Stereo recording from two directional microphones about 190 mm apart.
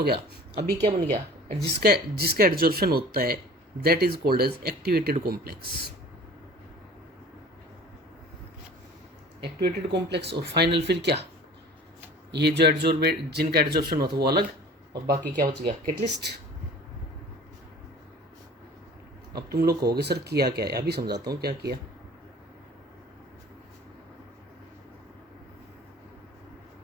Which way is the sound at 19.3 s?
55° right (ahead or behind).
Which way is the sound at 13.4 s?
55° right (ahead or behind).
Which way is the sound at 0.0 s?
55° right (ahead or behind).